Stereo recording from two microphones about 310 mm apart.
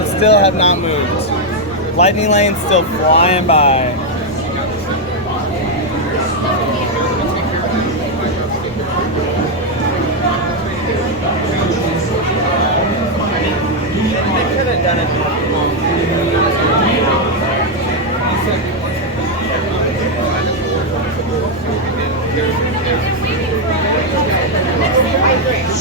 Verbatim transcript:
Still have not moved. Lightning Lane's still flying by. They could have done it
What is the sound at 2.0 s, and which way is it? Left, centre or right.
Speech, left.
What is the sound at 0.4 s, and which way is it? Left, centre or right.
Speech, left.